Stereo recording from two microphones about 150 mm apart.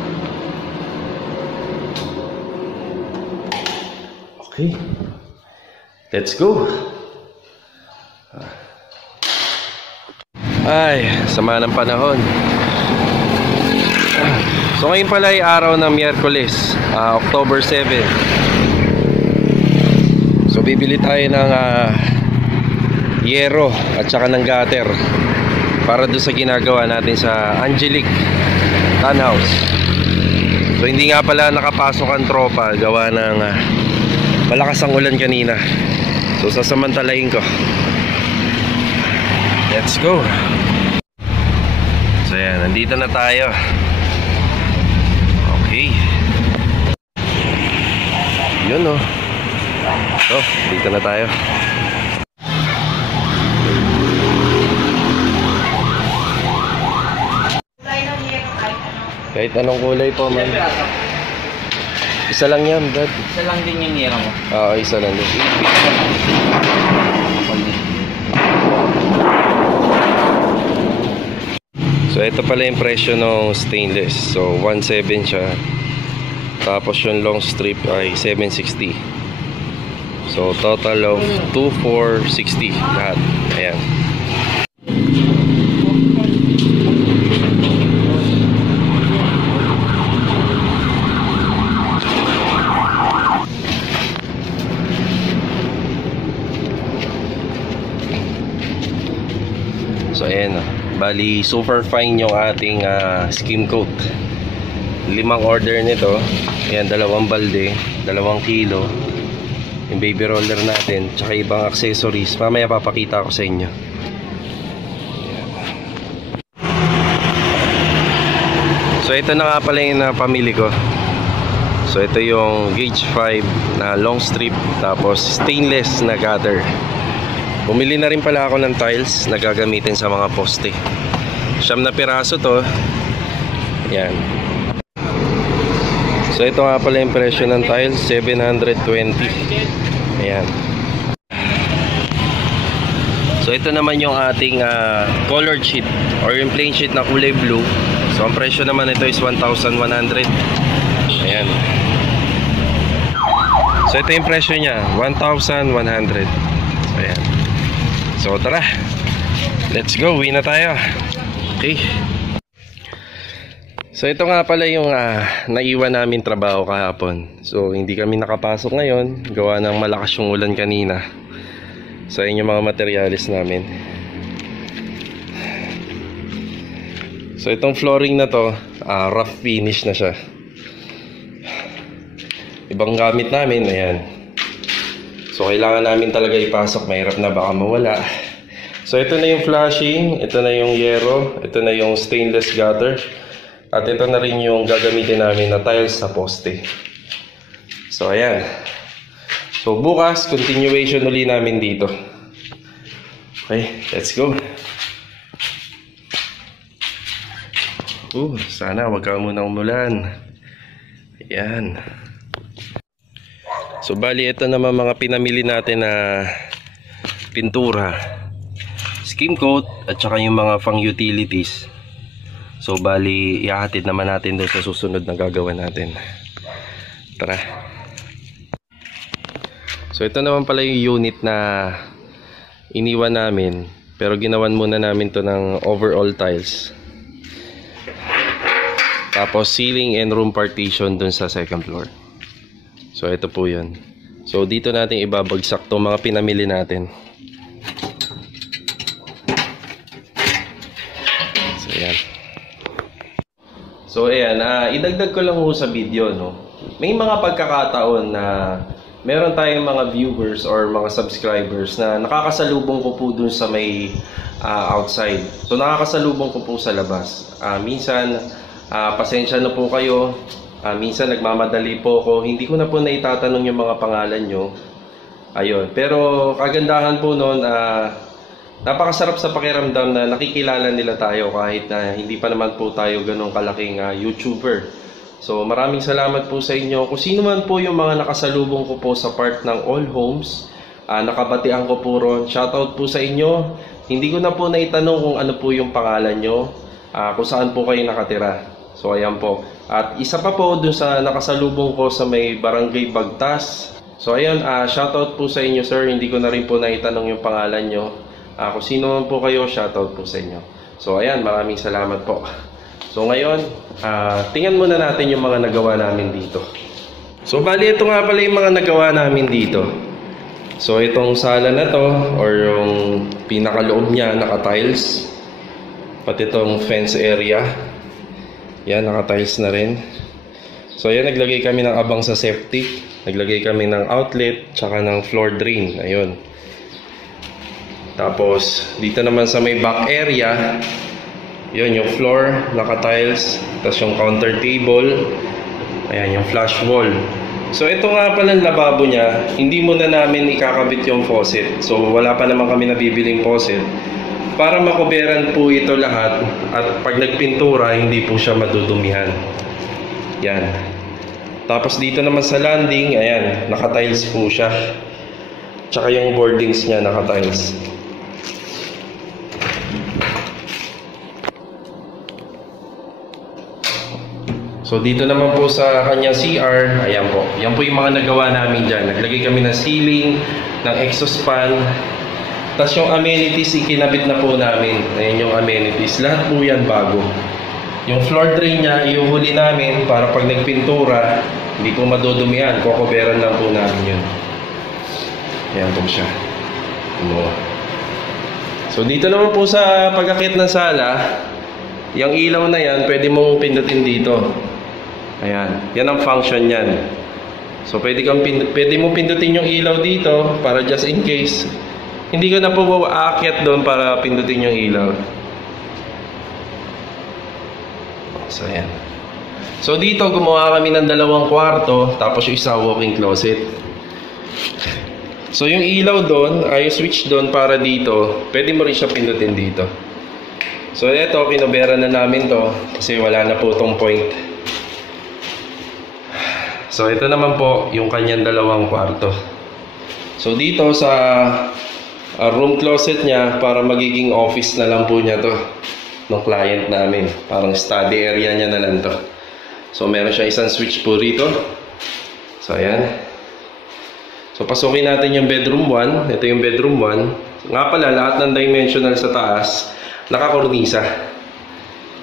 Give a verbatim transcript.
Okay, let's go. Ay, sama ng panahon. So ngayon pala ay araw ng Miyerkules, uh, October seventh. So bibili tayo ng uh, yero at saka ng gutter para doon sa ginagawa natin sa Angelic Townhouse. So hindi nga pala nakapasok ang tropa, gawa ng uh, malakas ang ulan kanina. So sasamantalahin ko. Let's go. So yan, nandito na tayo. Okay. Yun o. So, dito na tayo. Kahit anong kulay po, man. Isa lang yan, Dad. Isa lang din yung nira mo? Oo, isa lang din. So, ito pala yung presyo ng stainless. So, one seven siya. Tapos yung long strip ay seven sixty. So, total of two four sixty lahat. Ayan. So, ayan na. Bali, super fine yung ating uh, skim coat. Limang order nito. Ayan, dalawang balde, dalawang kilo. Yung baby roller natin, tsaka ibang accessories. Mamaya papakita ko sa inyo. So, ito na nga pala yung napamili ko. So, ito yung gauge five na long strip, tapos stainless na gutter. Bumili na rin pala ako ng tiles na gagamitin sa mga poste. Siyam na piraso to. Yan. So ito nga pala yung presyo ng tiles, seven twenty. Ayan. So ito naman yung ating uh, colored sheet or yung plain sheet na kulay blue. So ang presyo naman ito is one thousand one hundred. Ayan. So ito yung presyo niya, one thousand one hundred. Ayan. So tara, let's go, uwi na tayo. Okay. So ito nga pala yung uh, naiwan namin trabaho kahapon. So hindi kami nakapasok ngayon, gawa ng malakas yung ulan kanina. So yun yung mga materialis namin. So itong flooring na to, uh, rough finish na siya. Ibang gamit namin, ayan. So kailangan namin talaga ipasok, mahirap na baka mawala. So ito na yung flashing, ito na yung yero, ito na yung stainless gutter, at ito na rin yung gagamitin namin na tiles sa poste. So ayan. So bukas, continuation uli namin dito. Okay, let's go. Uh, sana wag ka muna umulan. Ayan. So bali ito naman mga pinamili natin na pintura, skim coat at saka yung mga pang utilities. So bali ihahatid naman natin doon sa susunod na gagawin natin. Tara. So ito naman pala yung unit na iniwan namin. Pero ginawan muna namin to ng overall tiles. Tapos ceiling and room partition dun sa second floor. So ito po yun. So dito natin ibabagsak to mga pinamili natin. So yan. So ayan, uh, idagdag ko lang ho sa video, no. May mga pagkakataon na meron tayong mga viewers or mga subscribers na nakakasalubong ko po dun sa may uh, outside. So nakakasalubong ko po sa labas. Uh, minsan, uh, pasensya na po kayo. Uh, minsan nagmamadali po ako. Hindi ko na po naitatanong yung mga pangalan nyo. Ayun. Pero kagandahan po nun, uh, napakasarap sa pakiramdam na nakikilala nila tayo kahit na hindi pa naman po tayo ganong kalaking uh, YouTuber. So maraming salamat po sa inyo. Kung sino man po yung mga nakasalubong ko po sa part ng All Homes, uh, nakabatian ko po ron. Shoutout po sa inyo. Hindi ko na po naitanong kung ano po yung pangalan nyo, uh, kung saan po kayo nakatira. So ayan po. At isa pa po dun sa nakasalubong ko sa may Barangay Bagtas. So ayan, uh, shoutout po sa inyo sir. Hindi ko na rin po naitanong yung pangalan nyo. Uh, kung sino man po kayo, shoutout po sa inyo. So ayan, maraming salamat po. So ngayon, uh, tingnan muna natin yung mga nagawa namin dito. So bali ito nga pala yung mga nagawa namin dito. So itong sala na to, or yung pinakaloob niya, naka-tiles. Pati itong fence area. Yan, naka-tiles na rin. So yan, naglagay kami ng abang sa septic. Naglagay kami ng outlet, tsaka ng floor drain. Ayun. Tapos dito naman sa may back area, yun, yung floor, naka-tiles, tapos yung counter table, ayan, yung flush wall. So ito nga pala ang lababo niya, hindi muna namin ikakabit yung faucet. So wala pa naman kami nabibiling faucet. Para makuberan po ito lahat, at pag nagpintura, hindi po siya madudumihan. Yan. Tapos dito naman sa landing, ayan, naka-tiles po siya. Tsaka yung boardings niya, naka-tiles. So dito naman po sa kanya C R, ayan po. Yan po yung mga nagawa namin dyan. Naglagay kami ng ceiling, ng exhaust fan. Tapos yung amenities, ikinabit na po namin. Ayan yung amenities. Lahat po yan bago. Yung floor drain niya, iuhuli namin para pag nagpintura, hindi po madudumihan. Kokoberan lang po namin yun. Ayan po siya. Ano. So dito naman po sa pag-akit ng sala, yung ilaw na yan, pwede mong pindutin dito. Ayan, yan ang function yan. So pwede, kang pindut pwede mong pindutin yung ilaw dito para just in case. Hindi ko na po aakyat doon para pindutin yung ilaw. So ayan. So dito gumawa kami ng dalawang kwarto, tapos yung isa walk-in closet. So yung ilaw doon, ay switch doon para dito, pwede mo rin siya pindutin dito. So ito, kinubera na namin to kasi wala na po tong point. So ito naman po yung kanyang dalawang kwarto. So dito sa uh, room closet niya, para magiging office na lang po niya to ng client namin. Parang study area niya na lang to. So meron siya isang switch po rito. So ayan. So pasukin natin yung bedroom one. Ito yung bedroom one. Nga pala, lahat ng dimensional sa taas nakakornisa.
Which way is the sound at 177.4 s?
5° right (ahead or behind).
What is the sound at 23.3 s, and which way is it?
Speech, centre (ahead or behind).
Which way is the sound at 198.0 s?
Centre (ahead or behind).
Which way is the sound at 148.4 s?
10° left (ahead or behind).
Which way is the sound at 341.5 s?
5° left (ahead or behind).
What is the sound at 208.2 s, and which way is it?
Speech, 5° left (ahead or behind).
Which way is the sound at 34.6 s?
5° right (ahead or behind).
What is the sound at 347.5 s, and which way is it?
A man's voice, 5° left (ahead or behind).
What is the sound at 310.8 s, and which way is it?
A man's voice, 10° left (ahead or behind).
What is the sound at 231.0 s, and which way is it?
Speech, 5° left (ahead or behind).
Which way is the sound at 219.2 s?
Centre (ahead or behind).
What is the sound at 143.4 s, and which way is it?
Speech, centre (ahead or behind).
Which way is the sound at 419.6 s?
Centre (ahead or behind).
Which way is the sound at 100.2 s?
10° left (ahead or behind).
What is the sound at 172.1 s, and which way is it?
Speech, 5° left (ahead or behind).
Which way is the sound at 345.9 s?
5° left (ahead or behind).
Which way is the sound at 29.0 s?
Centre (ahead or behind).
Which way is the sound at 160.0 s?
Centre (ahead or behind).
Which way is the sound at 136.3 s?
Centre (ahead or behind).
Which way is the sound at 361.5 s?
Centre (ahead or behind).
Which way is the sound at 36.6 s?
5° right (ahead or behind).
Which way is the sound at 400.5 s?
5° right (ahead or behind).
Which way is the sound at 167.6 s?
20° left (ahead or behind).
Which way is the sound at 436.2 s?
Centre (ahead or behind).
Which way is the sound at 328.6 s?
10° left (ahead or behind).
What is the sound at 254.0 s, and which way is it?
Speech, 5° left (ahead or behind).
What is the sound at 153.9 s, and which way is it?
Speech, 5° left (ahead or behind).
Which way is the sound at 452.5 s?
5° right (ahead or behind).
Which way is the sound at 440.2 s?
5° right (ahead or behind).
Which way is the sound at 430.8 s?
5° left (ahead or behind).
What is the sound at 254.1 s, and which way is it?
Speech, 5° left (ahead or behind).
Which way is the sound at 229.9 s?
5° left (ahead or behind).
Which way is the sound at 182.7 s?
5° right (ahead or behind).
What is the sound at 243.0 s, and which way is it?
Speech, 10° left (ahead or behind).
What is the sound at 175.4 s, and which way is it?
Vehicle, 10° right (ahead or behind).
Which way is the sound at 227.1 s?
5° left (ahead or behind).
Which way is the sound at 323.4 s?
5° left (ahead or behind).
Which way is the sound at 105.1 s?
15° left (ahead or behind).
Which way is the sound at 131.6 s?
10° left (ahead or behind).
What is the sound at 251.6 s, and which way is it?
Music, 25° left (ahead or behind).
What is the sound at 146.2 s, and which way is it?
Speech, centre (ahead or behind).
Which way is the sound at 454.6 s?
Centre (ahead or behind).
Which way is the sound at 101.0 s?
20° left (ahead or behind).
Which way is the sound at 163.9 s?
5° left (ahead or behind).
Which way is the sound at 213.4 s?
5° left (ahead or behind).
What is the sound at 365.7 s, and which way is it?
A man's voice, 5° left (ahead or behind).